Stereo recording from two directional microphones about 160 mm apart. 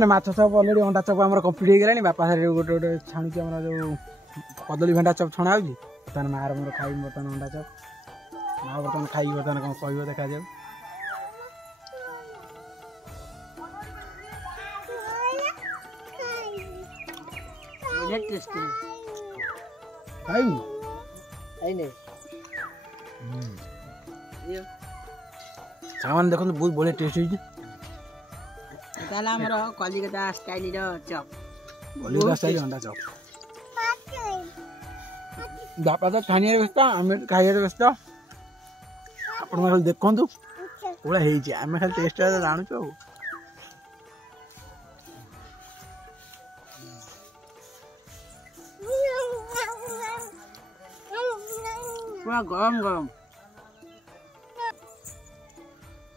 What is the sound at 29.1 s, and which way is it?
Speech, 30° left (ahead or behind).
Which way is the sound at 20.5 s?
Centre (ahead or behind).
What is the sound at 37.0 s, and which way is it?
Speech, 20° right (ahead or behind).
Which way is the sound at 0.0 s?
20° right (ahead or behind).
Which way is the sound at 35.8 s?
35° right (ahead or behind).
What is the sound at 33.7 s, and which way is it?
Music, centre (ahead or behind).